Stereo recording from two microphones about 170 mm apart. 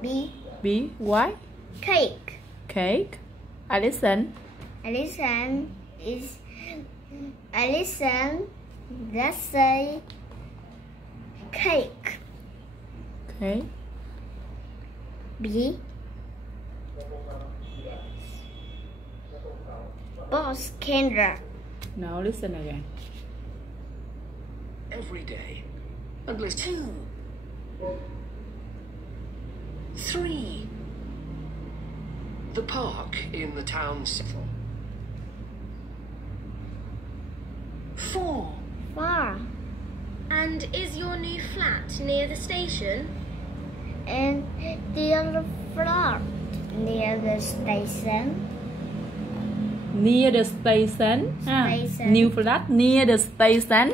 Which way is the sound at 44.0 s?
40° left (ahead or behind).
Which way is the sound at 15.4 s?
55° left (ahead or behind).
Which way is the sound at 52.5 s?
5° left (ahead or behind).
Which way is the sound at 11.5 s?
45° left (ahead or behind).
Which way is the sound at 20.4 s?
40° left (ahead or behind).